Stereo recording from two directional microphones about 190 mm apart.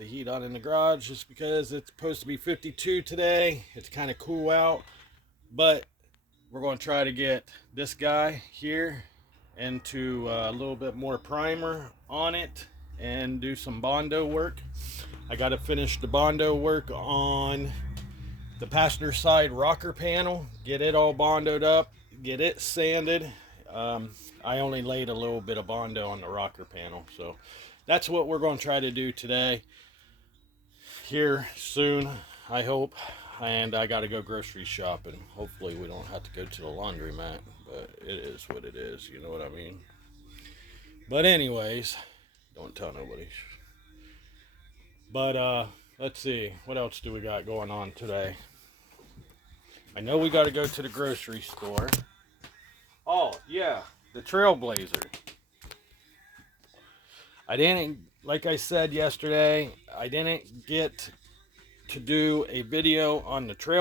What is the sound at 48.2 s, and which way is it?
Speech, 15° right (ahead or behind).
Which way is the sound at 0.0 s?
20° right (ahead or behind).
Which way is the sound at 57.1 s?
10° right (ahead or behind).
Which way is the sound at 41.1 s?
40° right (ahead or behind).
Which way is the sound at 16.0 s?
25° right (ahead or behind).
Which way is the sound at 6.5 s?
15° right (ahead or behind).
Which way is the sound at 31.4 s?
30° right (ahead or behind).